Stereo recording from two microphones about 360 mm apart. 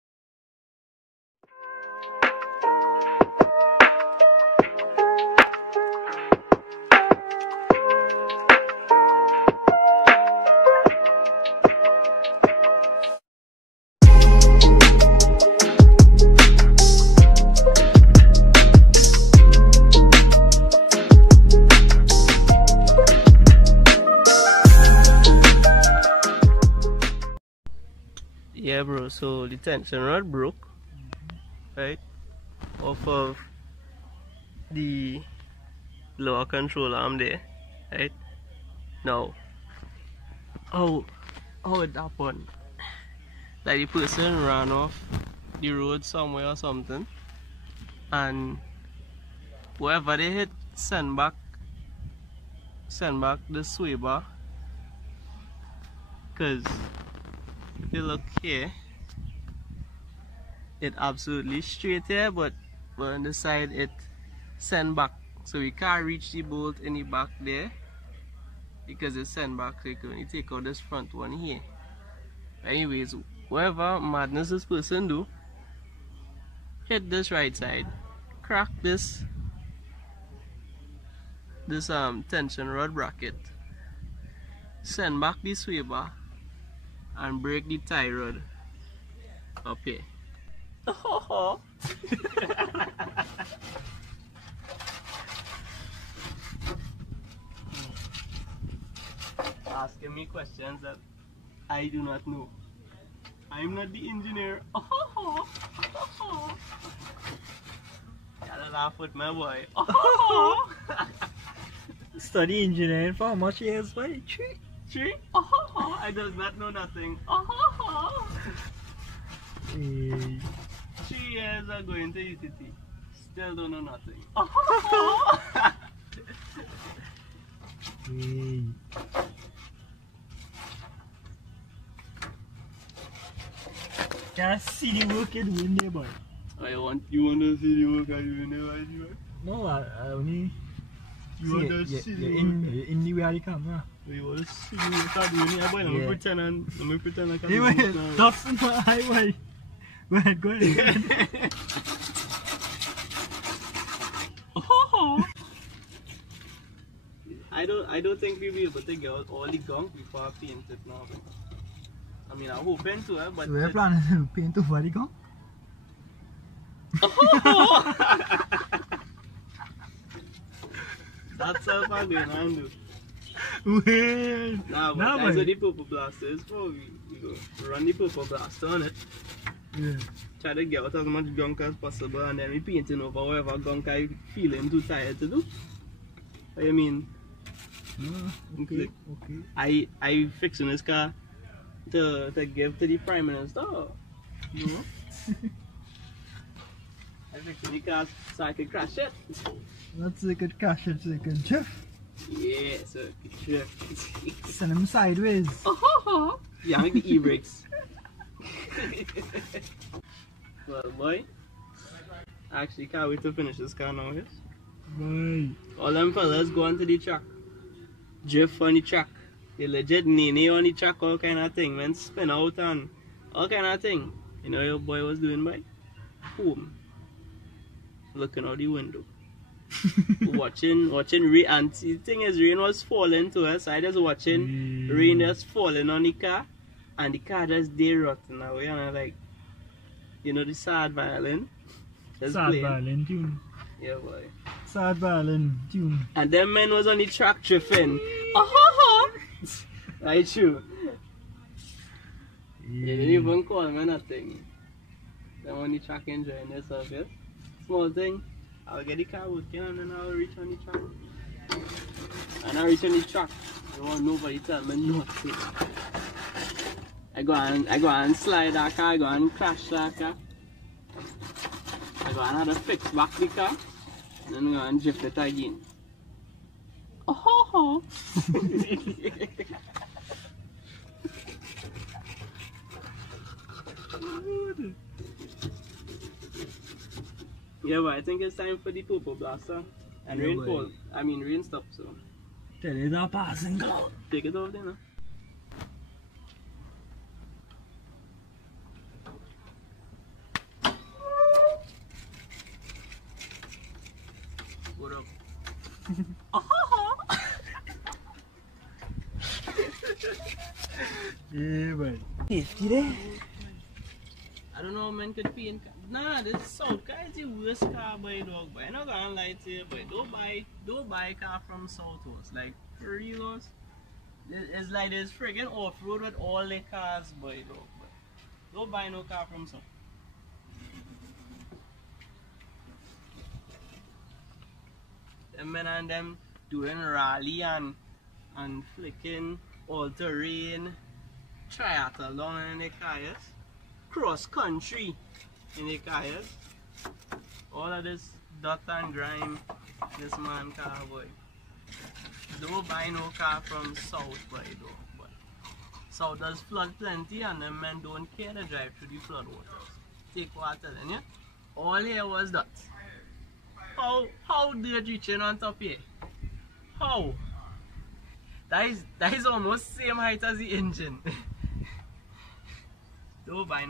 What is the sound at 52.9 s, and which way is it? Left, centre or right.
Speech, centre.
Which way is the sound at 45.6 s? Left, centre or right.
Right.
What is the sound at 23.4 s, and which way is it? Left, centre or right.
Music, centre.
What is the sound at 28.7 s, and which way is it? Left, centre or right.
Speech, centre.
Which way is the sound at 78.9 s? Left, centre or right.
Centre.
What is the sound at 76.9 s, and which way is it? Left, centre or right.
Speech, centre.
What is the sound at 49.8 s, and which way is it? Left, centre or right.
Speech, centre.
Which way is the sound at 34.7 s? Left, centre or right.
Centre.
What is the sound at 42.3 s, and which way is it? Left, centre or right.
Speech, centre.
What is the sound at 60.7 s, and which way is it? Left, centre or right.
Speech, centre.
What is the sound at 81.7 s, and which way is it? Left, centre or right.
Speech, centre.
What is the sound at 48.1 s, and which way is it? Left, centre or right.
Speech, centre.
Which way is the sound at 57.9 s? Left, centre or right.
Centre.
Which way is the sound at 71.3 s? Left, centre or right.
Centre.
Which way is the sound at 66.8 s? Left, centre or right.
Right.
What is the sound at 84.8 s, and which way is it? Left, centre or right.
Speech, centre.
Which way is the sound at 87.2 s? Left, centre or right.
Centre.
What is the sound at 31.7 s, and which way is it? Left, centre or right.
Speech, centre.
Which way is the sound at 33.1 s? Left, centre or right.
Centre.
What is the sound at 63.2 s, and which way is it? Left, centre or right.
Speech, centre.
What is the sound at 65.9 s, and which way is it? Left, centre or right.
Speech, centre.